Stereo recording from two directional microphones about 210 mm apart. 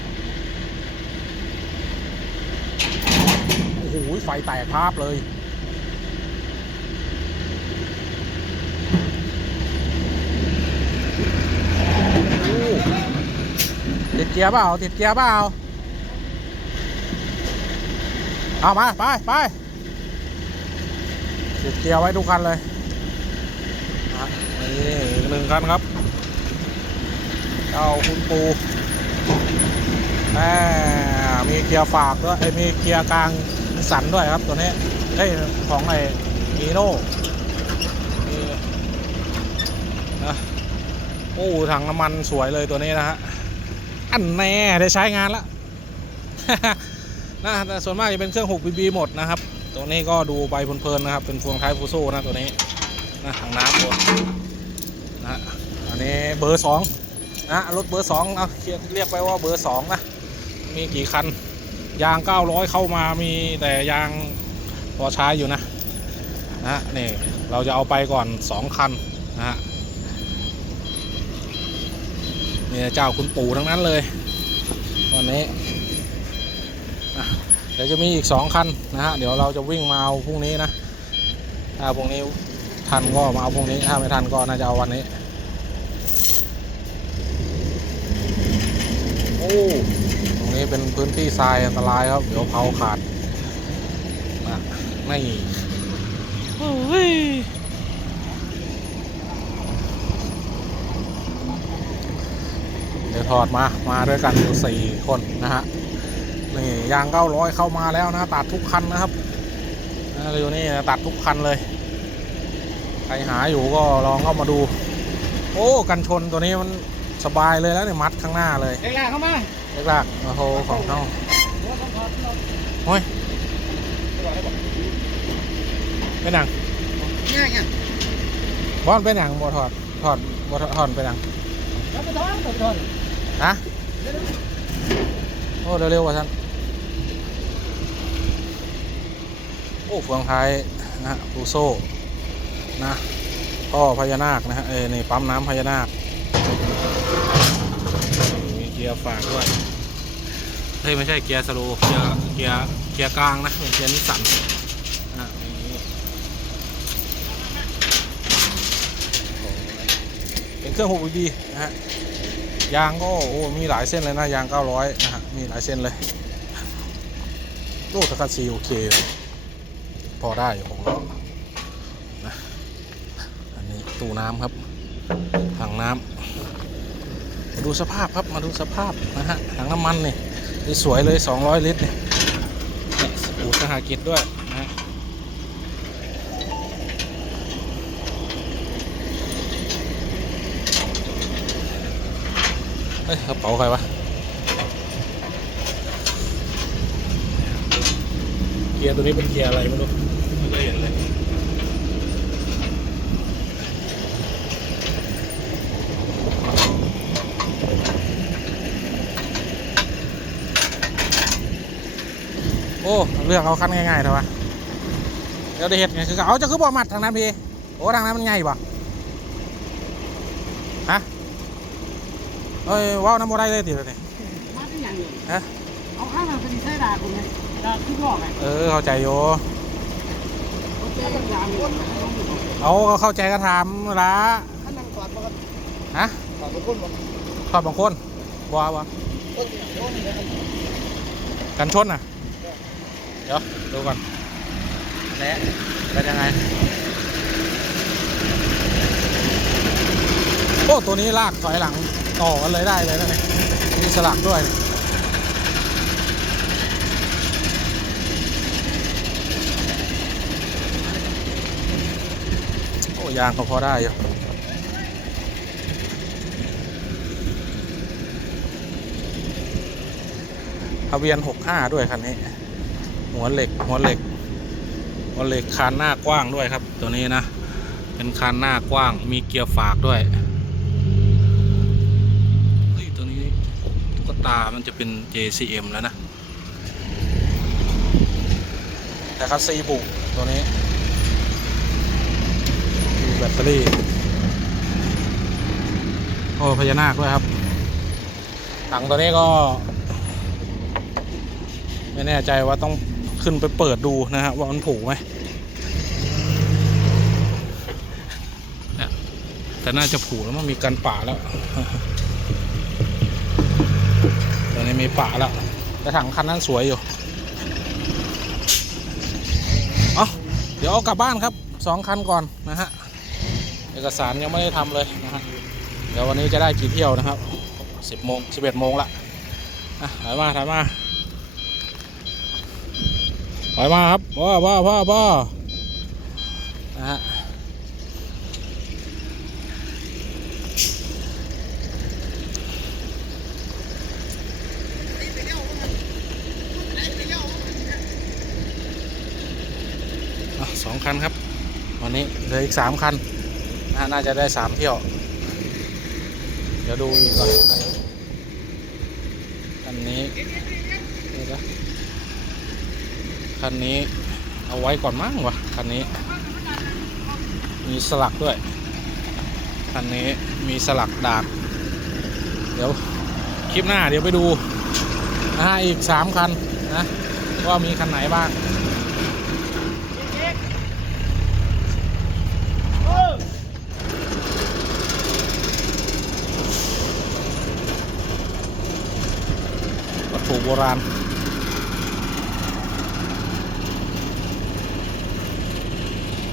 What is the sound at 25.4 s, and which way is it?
Speech, 5° right (ahead or behind).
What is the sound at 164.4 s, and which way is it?
Speech, centre (ahead or behind).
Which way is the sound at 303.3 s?
10° right (ahead or behind).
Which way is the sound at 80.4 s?
15° right (ahead or behind).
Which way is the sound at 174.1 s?
20° right (ahead or behind).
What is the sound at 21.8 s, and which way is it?
Speech, 5° right (ahead or behind).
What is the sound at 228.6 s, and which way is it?
Speech, centre (ahead or behind).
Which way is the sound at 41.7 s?
Centre (ahead or behind).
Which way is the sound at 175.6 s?
10° right (ahead or behind).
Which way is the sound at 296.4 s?
15° right (ahead or behind).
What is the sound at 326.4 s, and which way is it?
Speech, 30° right (ahead or behind).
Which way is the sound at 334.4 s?
40° right (ahead or behind).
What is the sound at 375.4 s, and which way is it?
Speech, 25° right (ahead or behind).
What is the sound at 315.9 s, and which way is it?
Speech, 15° left (ahead or behind).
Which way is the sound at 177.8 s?
10° right (ahead or behind).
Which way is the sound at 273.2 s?
15° right (ahead or behind).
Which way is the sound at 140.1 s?
5° right (ahead or behind).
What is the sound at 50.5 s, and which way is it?
Speech, centre (ahead or behind).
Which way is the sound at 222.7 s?
15° right (ahead or behind).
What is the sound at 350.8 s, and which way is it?
Speech, centre (ahead or behind).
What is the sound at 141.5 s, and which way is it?
Speech, centre (ahead or behind).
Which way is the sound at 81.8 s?
10° right (ahead or behind).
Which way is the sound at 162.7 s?
5° left (ahead or behind).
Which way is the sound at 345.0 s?
55° right (ahead or behind).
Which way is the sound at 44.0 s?
5° right (ahead or behind).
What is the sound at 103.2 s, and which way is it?
Speech, 10° right (ahead or behind).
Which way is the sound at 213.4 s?
20° right (ahead or behind).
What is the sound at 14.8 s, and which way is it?
Speech, 20° right (ahead or behind).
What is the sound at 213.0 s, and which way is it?
Speech, 5° right (ahead or behind).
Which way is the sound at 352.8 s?
20° right (ahead or behind).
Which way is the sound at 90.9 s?
25° right (ahead or behind).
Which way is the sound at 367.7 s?
25° right (ahead or behind).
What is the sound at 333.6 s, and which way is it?
Speech, 25° right (ahead or behind).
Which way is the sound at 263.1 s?
10° right (ahead or behind).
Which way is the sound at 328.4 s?
5° left (ahead or behind).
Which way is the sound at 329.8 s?
20° right (ahead or behind).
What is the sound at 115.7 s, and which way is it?
Speech, 5° left (ahead or behind).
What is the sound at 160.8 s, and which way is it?
Speech, 5° left (ahead or behind).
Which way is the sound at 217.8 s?
10° right (ahead or behind).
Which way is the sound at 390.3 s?
5° left (ahead or behind).